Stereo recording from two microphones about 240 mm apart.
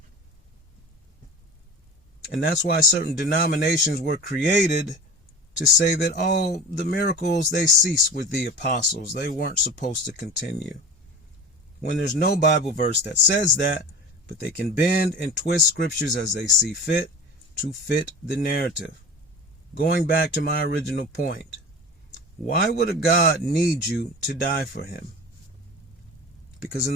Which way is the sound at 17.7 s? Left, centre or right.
Left.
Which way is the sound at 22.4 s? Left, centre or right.
Left.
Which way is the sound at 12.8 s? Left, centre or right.
Left.